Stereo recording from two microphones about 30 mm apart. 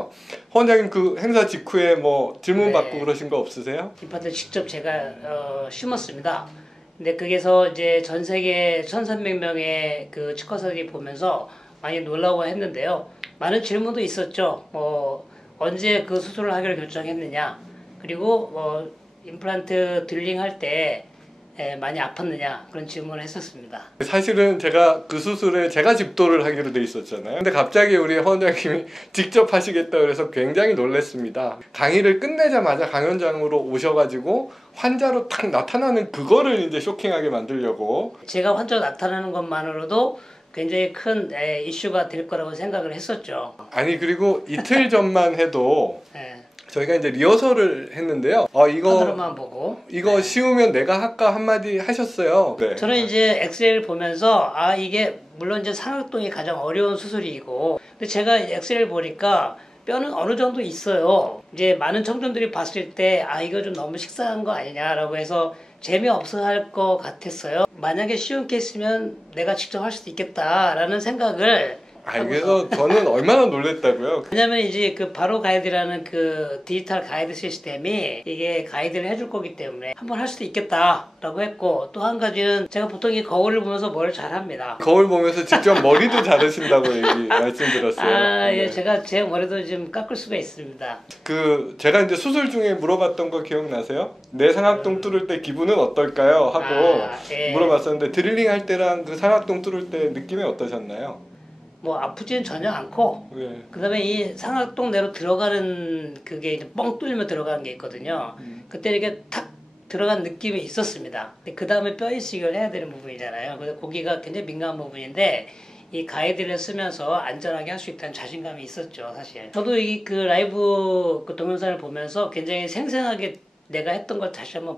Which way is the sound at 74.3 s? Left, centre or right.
Left.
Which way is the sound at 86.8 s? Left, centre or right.
Left.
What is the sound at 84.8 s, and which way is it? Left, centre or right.
Speech, centre.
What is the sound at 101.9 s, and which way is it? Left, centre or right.
Speech, left.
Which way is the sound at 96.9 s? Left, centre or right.
Left.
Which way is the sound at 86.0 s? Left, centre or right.
Centre.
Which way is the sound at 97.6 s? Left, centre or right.
Centre.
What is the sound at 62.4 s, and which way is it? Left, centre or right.
Speech, left.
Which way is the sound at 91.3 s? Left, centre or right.
Centre.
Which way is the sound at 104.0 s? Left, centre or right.
Left.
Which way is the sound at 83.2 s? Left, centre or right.
Left.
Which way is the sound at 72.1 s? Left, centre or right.
Centre.